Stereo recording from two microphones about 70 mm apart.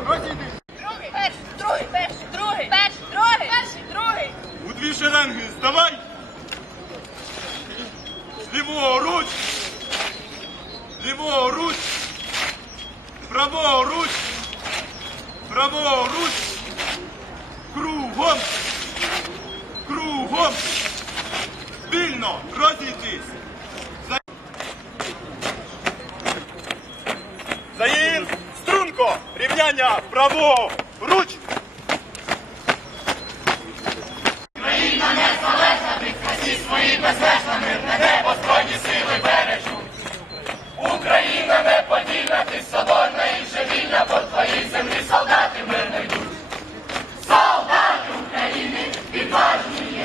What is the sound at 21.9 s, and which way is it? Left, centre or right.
A man's voice, right.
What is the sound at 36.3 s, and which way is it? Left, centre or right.
Battle cry, centre.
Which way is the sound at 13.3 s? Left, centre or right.
Right.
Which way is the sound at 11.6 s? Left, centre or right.
Centre.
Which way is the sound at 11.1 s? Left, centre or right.
Right.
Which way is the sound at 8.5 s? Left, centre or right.
Right.